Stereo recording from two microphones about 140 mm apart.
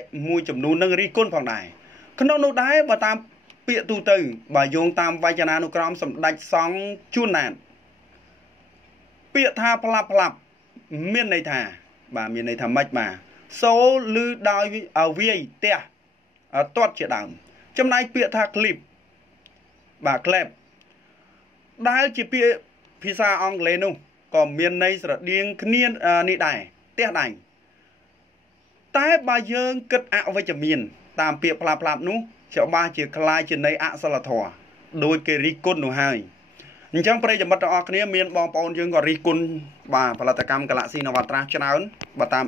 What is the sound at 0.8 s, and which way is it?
A man's voice, 15° right (ahead or behind).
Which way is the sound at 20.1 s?
20° right (ahead or behind).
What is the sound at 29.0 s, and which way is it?
A man's voice, 20° right (ahead or behind).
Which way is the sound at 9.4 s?
20° right (ahead or behind).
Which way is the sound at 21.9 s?
20° right (ahead or behind).